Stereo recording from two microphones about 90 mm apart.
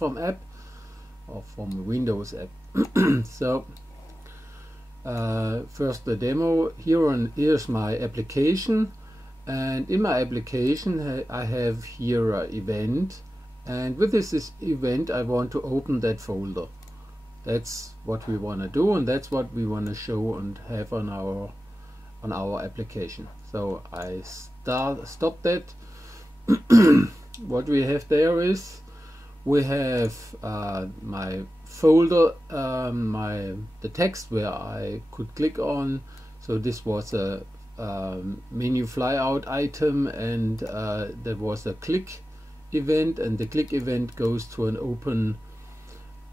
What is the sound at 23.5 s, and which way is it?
Speech, 30° right (ahead or behind).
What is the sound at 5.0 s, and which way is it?
Speech, 30° right (ahead or behind).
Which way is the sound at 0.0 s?
35° right (ahead or behind).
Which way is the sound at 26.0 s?
35° right (ahead or behind).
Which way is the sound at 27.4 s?
35° right (ahead or behind).